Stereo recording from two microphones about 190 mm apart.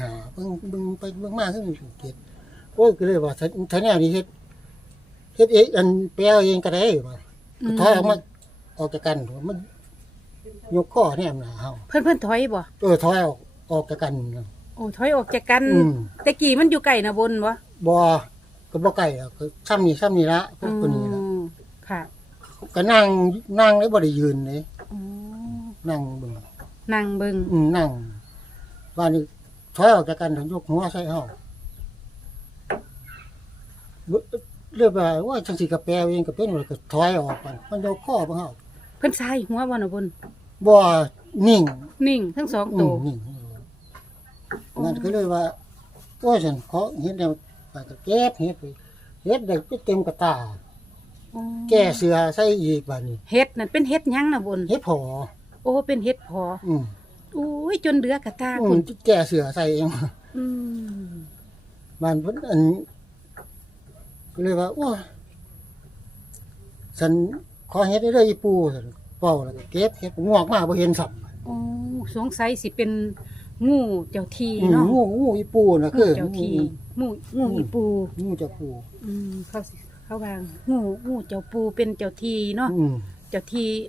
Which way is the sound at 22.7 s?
Centre (ahead or behind).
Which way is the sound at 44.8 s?
Centre (ahead or behind).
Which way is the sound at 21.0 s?
Centre (ahead or behind).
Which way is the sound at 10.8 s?
5° right (ahead or behind).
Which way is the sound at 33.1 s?
65° right (ahead or behind).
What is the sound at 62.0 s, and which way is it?
Speech, centre (ahead or behind).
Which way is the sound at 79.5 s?
10° left (ahead or behind).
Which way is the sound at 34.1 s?
Centre (ahead or behind).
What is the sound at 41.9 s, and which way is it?
Speech, 5° left (ahead or behind).